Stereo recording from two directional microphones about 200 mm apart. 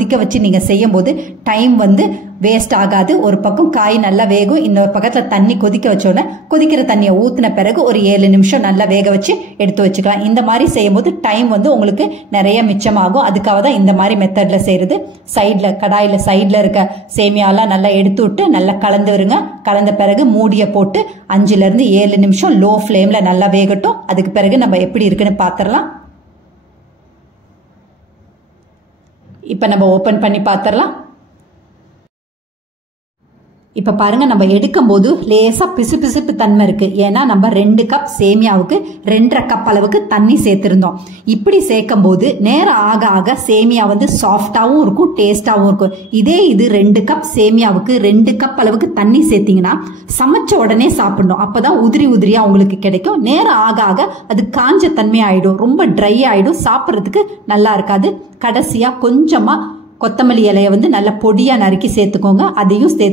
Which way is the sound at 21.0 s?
35° right (ahead or behind).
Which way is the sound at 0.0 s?
40° right (ahead or behind).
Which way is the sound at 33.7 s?
30° right (ahead or behind).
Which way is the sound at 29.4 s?
35° right (ahead or behind).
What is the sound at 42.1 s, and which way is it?
A woman's voice, 35° right (ahead or behind).